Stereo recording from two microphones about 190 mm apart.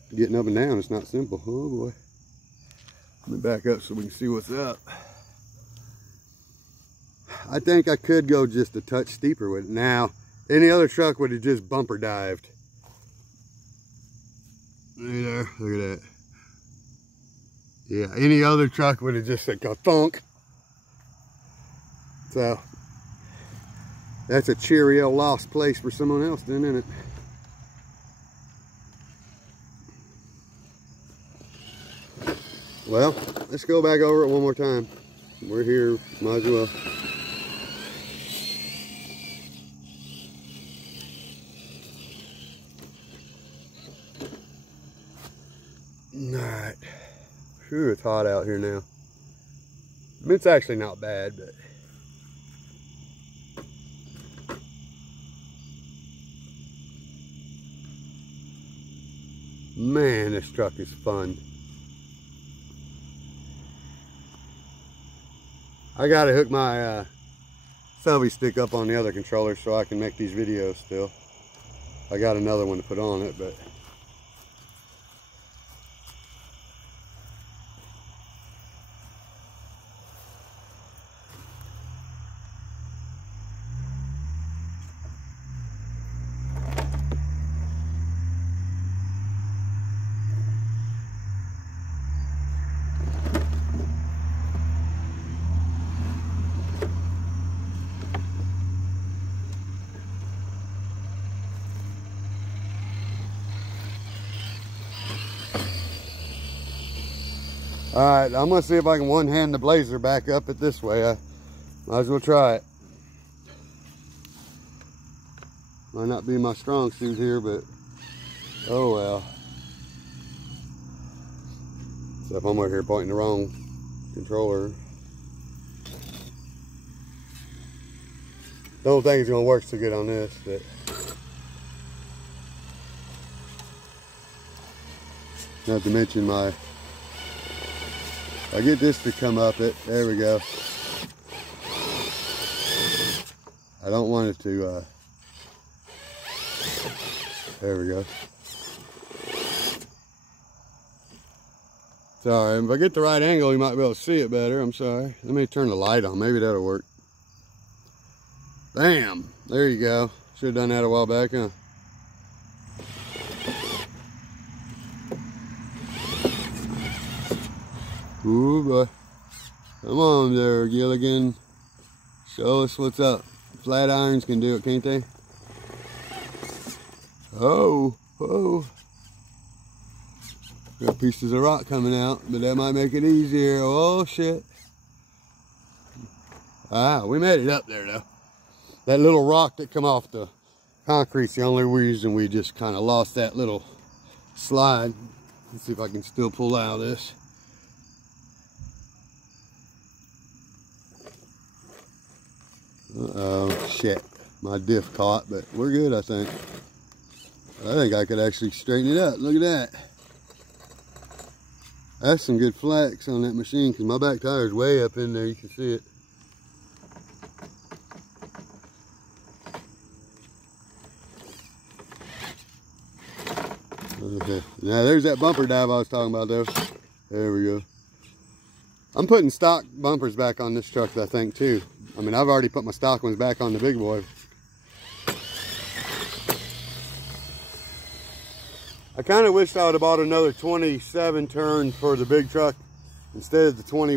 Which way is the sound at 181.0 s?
35° right (ahead or behind).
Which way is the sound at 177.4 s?
30° right (ahead or behind).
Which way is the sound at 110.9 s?
20° right (ahead or behind).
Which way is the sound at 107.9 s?
15° right (ahead or behind).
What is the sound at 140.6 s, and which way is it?
Mechanisms, 10° left (ahead or behind).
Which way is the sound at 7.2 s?
15° right (ahead or behind).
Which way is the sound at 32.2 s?
15° left (ahead or behind).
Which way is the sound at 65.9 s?
10° right (ahead or behind).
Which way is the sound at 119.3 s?
60° right (ahead or behind).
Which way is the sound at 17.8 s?
Centre (ahead or behind).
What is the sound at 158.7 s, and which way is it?
Speech, 25° right (ahead or behind).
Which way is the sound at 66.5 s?
10° right (ahead or behind).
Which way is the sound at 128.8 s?
15° right (ahead or behind).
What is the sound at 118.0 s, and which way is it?
Music, 55° right (ahead or behind).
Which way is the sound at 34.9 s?
20° left (ahead or behind).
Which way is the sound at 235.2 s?
Centre (ahead or behind).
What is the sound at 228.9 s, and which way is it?
Speech, 20° right (ahead or behind).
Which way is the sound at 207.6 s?
20° right (ahead or behind).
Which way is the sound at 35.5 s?
15° right (ahead or behind).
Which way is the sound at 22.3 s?
15° right (ahead or behind).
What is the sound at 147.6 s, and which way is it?
Speech, 20° right (ahead or behind).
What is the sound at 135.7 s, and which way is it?
Speech, 25° right (ahead or behind).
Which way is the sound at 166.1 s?
10° left (ahead or behind).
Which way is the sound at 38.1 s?
35° left (ahead or behind).